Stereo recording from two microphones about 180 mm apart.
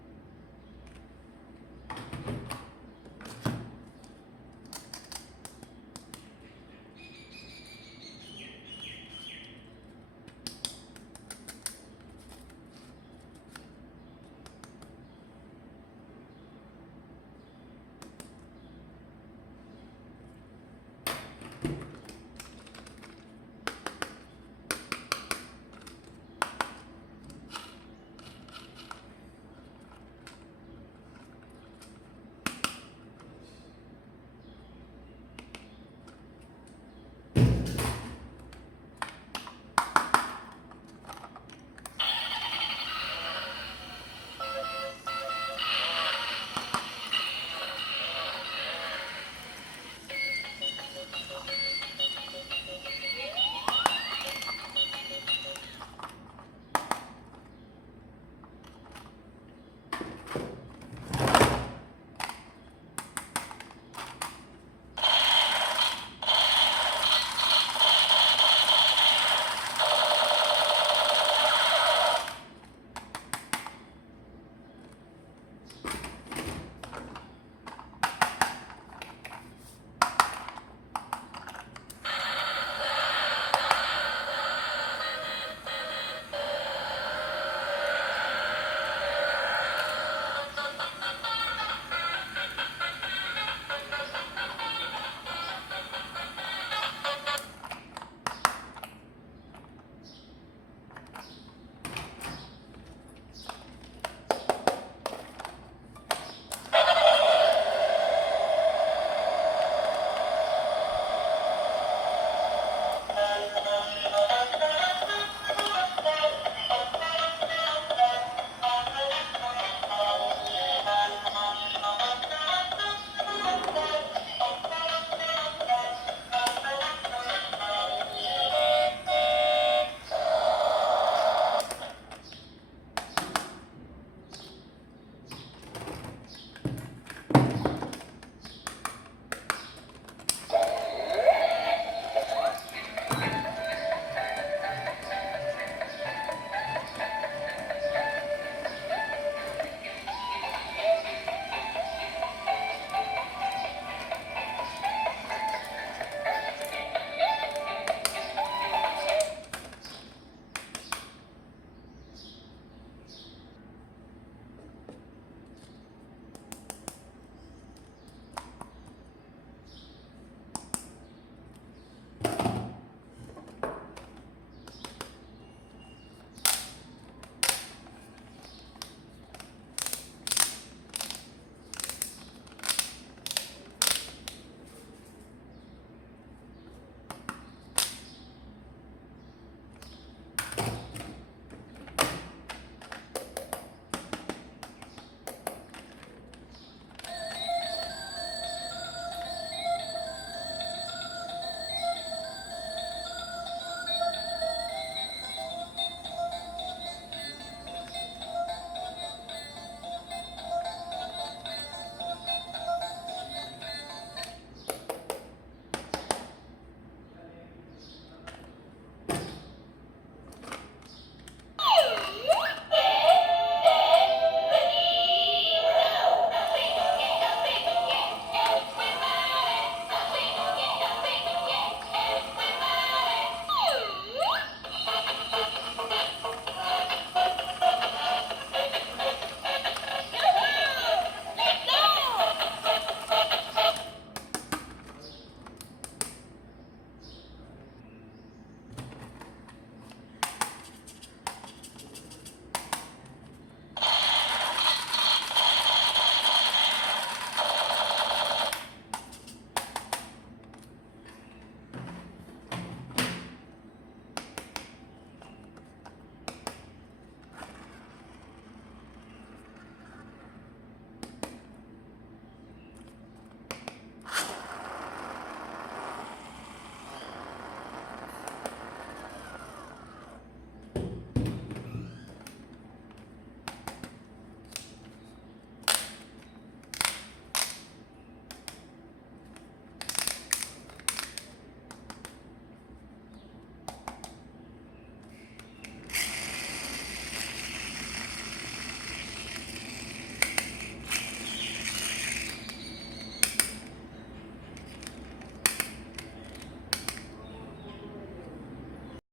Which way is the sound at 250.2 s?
Centre (ahead or behind).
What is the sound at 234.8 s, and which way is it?
Music, 5° right (ahead or behind).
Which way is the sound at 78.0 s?
5° right (ahead or behind).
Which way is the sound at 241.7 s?
10° right (ahead or behind).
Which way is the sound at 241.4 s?
5° left (ahead or behind).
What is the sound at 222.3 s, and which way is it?
Music, centre (ahead or behind).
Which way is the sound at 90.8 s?
25° right (ahead or behind).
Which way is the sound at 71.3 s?
20° right (ahead or behind).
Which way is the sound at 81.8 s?
5° left (ahead or behind).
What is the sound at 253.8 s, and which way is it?
Scrape, 20° right (ahead or behind).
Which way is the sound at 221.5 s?
5° right (ahead or behind).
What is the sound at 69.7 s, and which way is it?
Sewing machine, 20° right (ahead or behind).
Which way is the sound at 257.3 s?
20° right (ahead or behind).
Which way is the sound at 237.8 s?
Centre (ahead or behind).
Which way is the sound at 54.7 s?
20° right (ahead or behind).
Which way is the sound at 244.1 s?
10° right (ahead or behind).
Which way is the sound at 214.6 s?
5° right (ahead or behind).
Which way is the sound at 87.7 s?
Centre (ahead or behind).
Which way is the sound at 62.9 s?
Centre (ahead or behind).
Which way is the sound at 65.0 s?
15° right (ahead or behind).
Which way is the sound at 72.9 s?
Centre (ahead or behind).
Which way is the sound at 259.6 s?
Centre (ahead or behind).